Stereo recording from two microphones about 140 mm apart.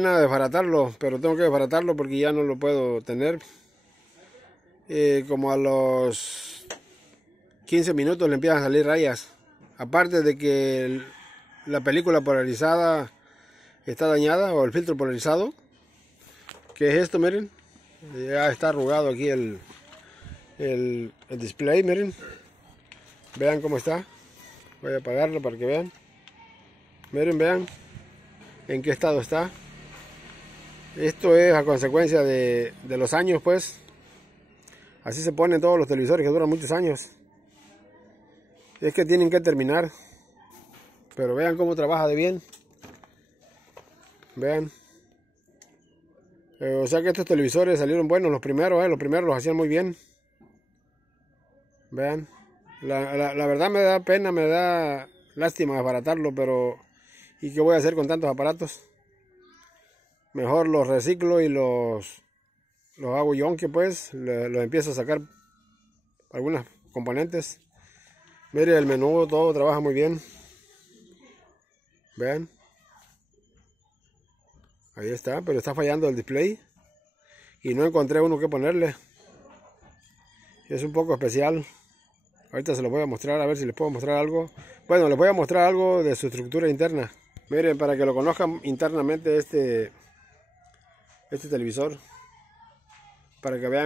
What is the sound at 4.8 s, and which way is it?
Speech, centre (ahead or behind).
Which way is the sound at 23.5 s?
Centre (ahead or behind).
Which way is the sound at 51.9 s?
15° right (ahead or behind).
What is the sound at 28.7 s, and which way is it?
Speech, 5° right (ahead or behind).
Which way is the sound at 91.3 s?
15° right (ahead or behind).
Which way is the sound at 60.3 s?
15° right (ahead or behind).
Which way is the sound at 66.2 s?
15° right (ahead or behind).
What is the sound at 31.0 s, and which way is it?
A man's voice, 5° right (ahead or behind).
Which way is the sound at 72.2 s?
10° right (ahead or behind).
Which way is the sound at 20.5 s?
15° left (ahead or behind).